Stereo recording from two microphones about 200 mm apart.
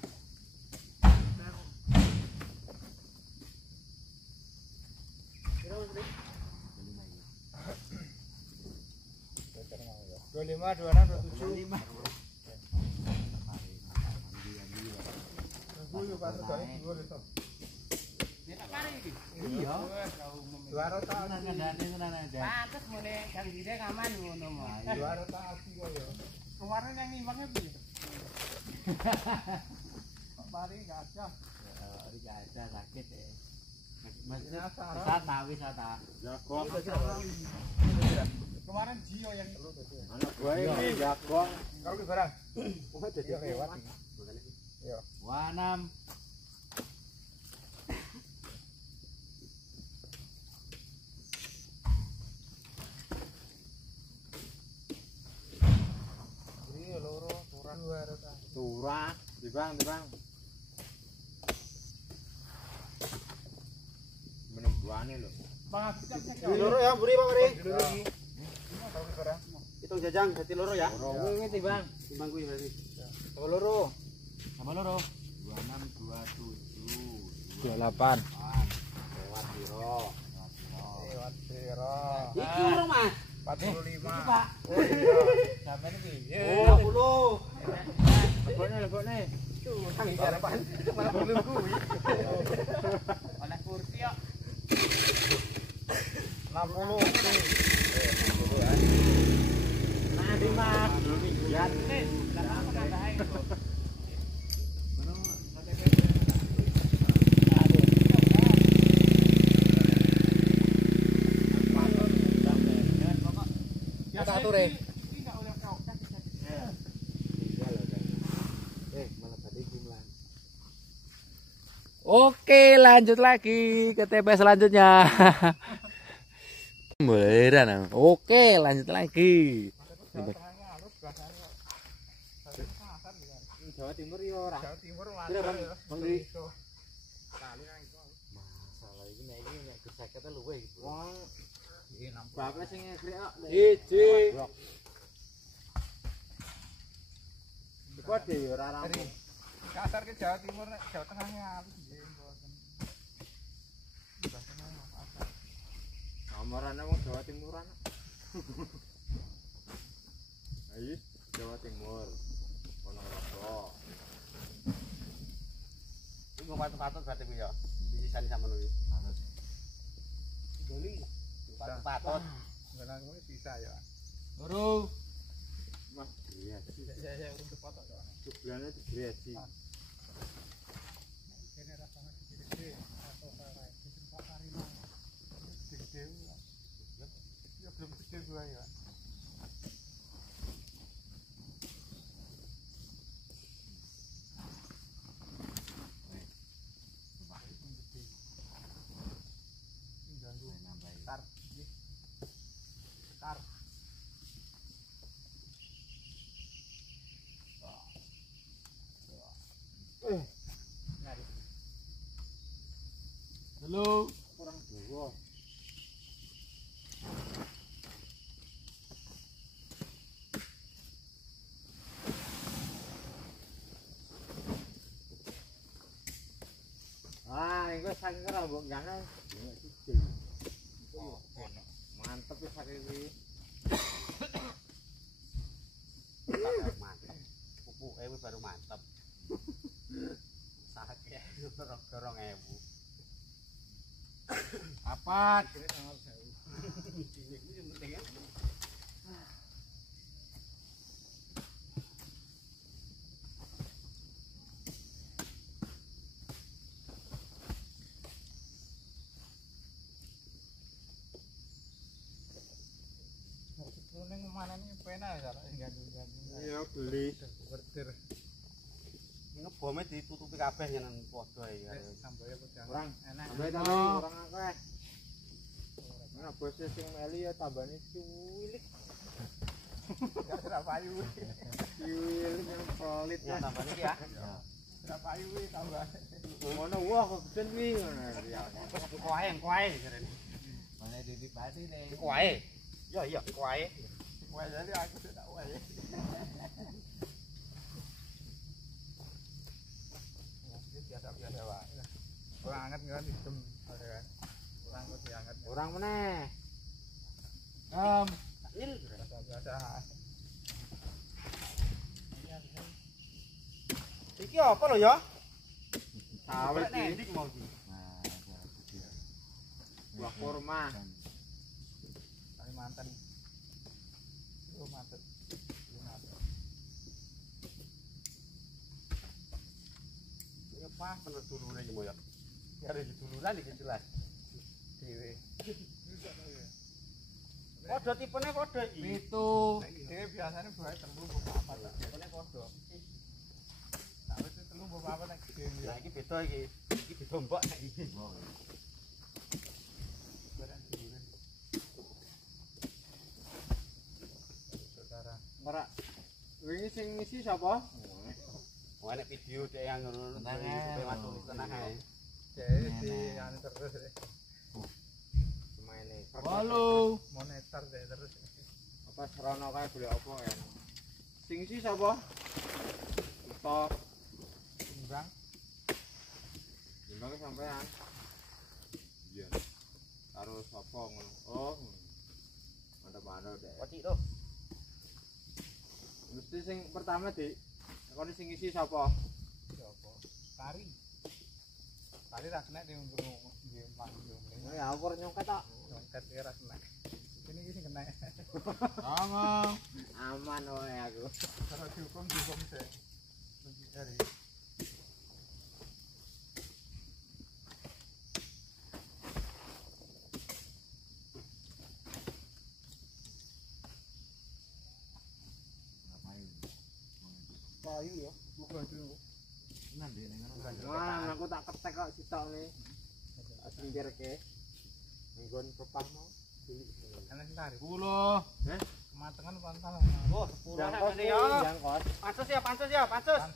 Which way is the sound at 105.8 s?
55° right (ahead or behind).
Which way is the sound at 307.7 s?
20° right (ahead or behind).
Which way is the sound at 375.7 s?
10° right (ahead or behind).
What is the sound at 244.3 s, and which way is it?
Speech, 10° right (ahead or behind).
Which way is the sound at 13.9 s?
10° right (ahead or behind).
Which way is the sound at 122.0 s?
40° right (ahead or behind).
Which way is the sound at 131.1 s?
20° right (ahead or behind).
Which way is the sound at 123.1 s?
10° right (ahead or behind).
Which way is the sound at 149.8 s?
10° right (ahead or behind).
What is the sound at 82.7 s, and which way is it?
Speech, 20° right (ahead or behind).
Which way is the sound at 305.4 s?
15° left (ahead or behind).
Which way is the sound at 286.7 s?
15° left (ahead or behind).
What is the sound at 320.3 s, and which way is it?
Speech, 10° left (ahead or behind).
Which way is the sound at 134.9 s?
5° right (ahead or behind).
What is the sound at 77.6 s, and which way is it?
Speech, 35° left (ahead or behind).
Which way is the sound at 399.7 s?
10° left (ahead or behind).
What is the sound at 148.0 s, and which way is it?
Speech, 15° left (ahead or behind).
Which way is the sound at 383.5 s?
10° right (ahead or behind).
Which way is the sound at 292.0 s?
10° right (ahead or behind).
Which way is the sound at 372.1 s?
5° right (ahead or behind).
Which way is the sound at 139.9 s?
15° right (ahead or behind).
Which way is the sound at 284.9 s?
15° right (ahead or behind).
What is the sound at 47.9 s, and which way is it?
Dog, 10° right (ahead or behind).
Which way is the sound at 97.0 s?
55° right (ahead or behind).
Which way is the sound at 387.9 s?
10° left (ahead or behind).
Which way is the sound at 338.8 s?
20° right (ahead or behind).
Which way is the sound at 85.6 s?
30° right (ahead or behind).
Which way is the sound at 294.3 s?
15° right (ahead or behind).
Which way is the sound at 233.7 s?
20° right (ahead or behind).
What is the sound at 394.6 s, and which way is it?
Speech, 15° left (ahead or behind).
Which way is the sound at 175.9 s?
15° left (ahead or behind).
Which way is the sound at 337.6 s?
10° right (ahead or behind).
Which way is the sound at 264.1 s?
Centre (ahead or behind).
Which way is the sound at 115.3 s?
20° right (ahead or behind).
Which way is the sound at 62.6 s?
10° right (ahead or behind).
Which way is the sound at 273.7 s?
20° right (ahead or behind).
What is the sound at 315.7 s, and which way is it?
Cricket, 10° right (ahead or behind).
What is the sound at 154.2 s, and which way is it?
Arrow, 10° right (ahead or behind).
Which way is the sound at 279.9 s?
10° left (ahead or behind).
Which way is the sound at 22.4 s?
10° right (ahead or behind).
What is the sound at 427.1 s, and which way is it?
Speech, 5° right (ahead or behind).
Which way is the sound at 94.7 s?
55° right (ahead or behind).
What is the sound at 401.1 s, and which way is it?
Speech, centre (ahead or behind).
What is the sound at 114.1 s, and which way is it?
Speech, 20° right (ahead or behind).